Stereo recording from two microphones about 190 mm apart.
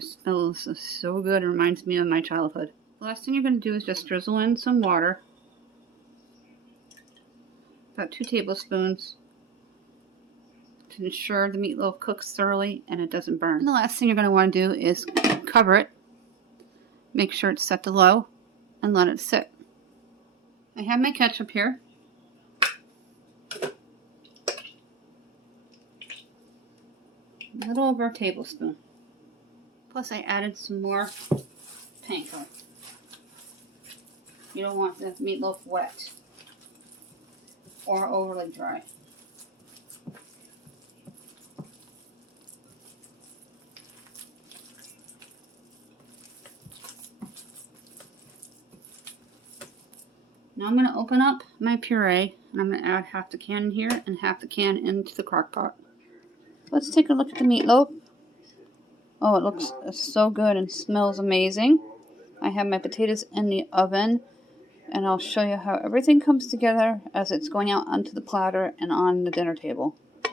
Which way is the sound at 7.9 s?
60° right (ahead or behind).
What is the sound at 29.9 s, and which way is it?
Speech, 60° right (ahead or behind).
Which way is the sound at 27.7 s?
70° right (ahead or behind).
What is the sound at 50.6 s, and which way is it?
Speech, 65° right (ahead or behind).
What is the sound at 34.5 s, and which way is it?
Speech, 60° right (ahead or behind).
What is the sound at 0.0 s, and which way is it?
Speech, 55° right (ahead or behind).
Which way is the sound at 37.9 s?
60° right (ahead or behind).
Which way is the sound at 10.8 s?
50° right (ahead or behind).